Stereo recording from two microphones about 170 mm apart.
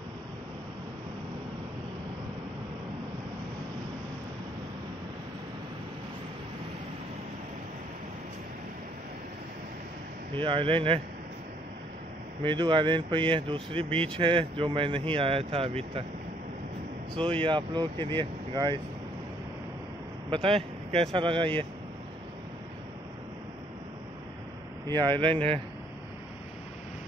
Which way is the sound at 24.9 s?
25° right (ahead or behind).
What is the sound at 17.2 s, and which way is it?
Speech, 30° right (ahead or behind).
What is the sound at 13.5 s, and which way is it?
Speech, 30° right (ahead or behind).